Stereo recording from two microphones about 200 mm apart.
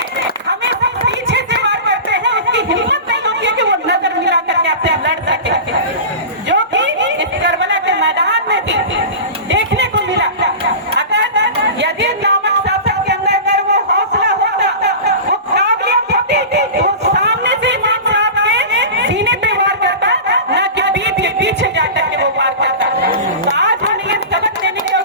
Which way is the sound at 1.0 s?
60° right (ahead or behind).